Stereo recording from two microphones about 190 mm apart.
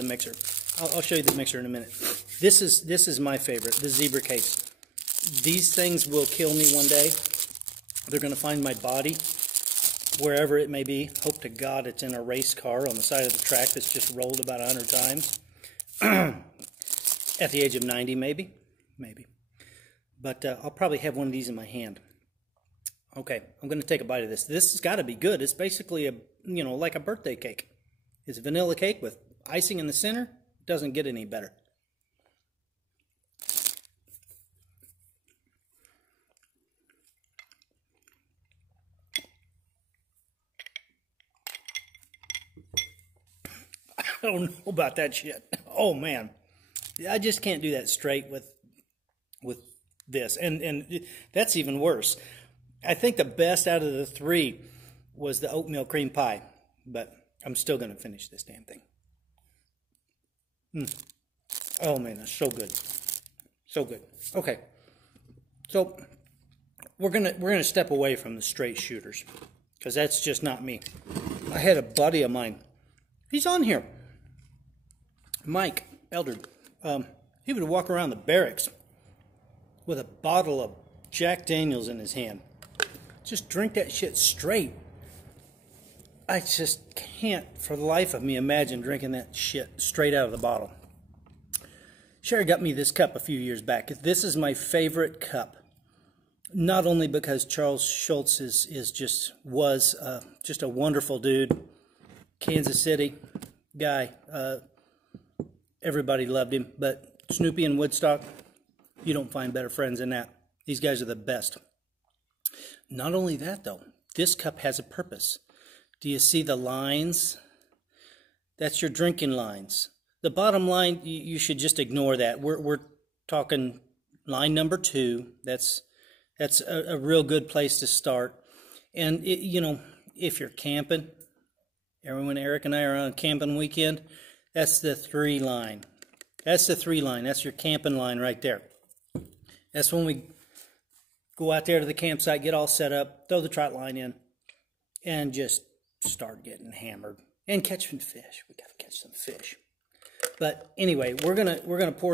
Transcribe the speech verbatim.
the mixer. I'll, I'll show you the mixer in a minute. This is this is my favorite, the zebra case. These things will kill me one day. They're going to find my body wherever it may be. Hope to God it's in a race car on the side of the track that's just rolled about a hundred times. At the age of ninety, maybe. Maybe. But uh, I'll probably have one of these in my hand. Okay, I'm going to take a bite of this. This has got to be good. It's basically a, you know, like a birthday cake. It's a vanilla cake with icing in the center. It doesn't get any better. I don't know about that shit. Oh man, I just can't do that straight with with this, and and that's even worse. I think the best out of the three was the oatmeal cream pie, but I'm still going to finish this damn thing. Mm. Oh man, that's so good, so good. Okay, so we're gonna we're gonna step away from the straight shooters because that's just not me. I had a buddy of mine. He's on here. Mike Elder, um, he would walk around the barracks with a bottle of Jack Daniels in his hand. Just drink that shit straight. I just can't, for the life of me, imagine drinking that shit straight out of the bottle. Sherry got me this cup a few years back. This is my favorite cup. Not only because Charles Schultz is, is just, was uh, just a wonderful dude. Kansas City guy. Uh, Everybody loved him, but Snoopy and Woodstock, you don't find better friends than that. These guys are the best. Not only that, though, this cup has a purpose. Do you see the lines? That's your drinking lines. The bottom line, you should just ignore that. We're, we're talking line number two. That's, that's a, a real good place to start. And, it, you know, if you're camping, everyone, Eric and I are on a camping weekend, that's the three line. That's the three line. That's your camping line right there. That's when we go out there to the campsite, get all set up, throw the trot line in, and just start getting hammered and catching fish. We got to catch some fish. But anyway, we're gonna we're gonna pour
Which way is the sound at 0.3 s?
20° right (ahead or behind).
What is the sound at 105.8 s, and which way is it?
Speech, 5° left (ahead or behind).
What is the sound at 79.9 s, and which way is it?
A man's voice, 10° left (ahead or behind).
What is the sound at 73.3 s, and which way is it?
Speech, 10° left (ahead or behind).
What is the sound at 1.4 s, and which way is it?
Speech, 5° left (ahead or behind).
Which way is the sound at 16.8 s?
20° right (ahead or behind).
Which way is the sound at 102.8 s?
5° left (ahead or behind).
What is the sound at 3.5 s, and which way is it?
Speech, 20° right (ahead or behind).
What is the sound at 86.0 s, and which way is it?
Speech, 10° left (ahead or behind).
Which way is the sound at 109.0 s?
10° left (ahead or behind).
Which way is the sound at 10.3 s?
5° left (ahead or behind).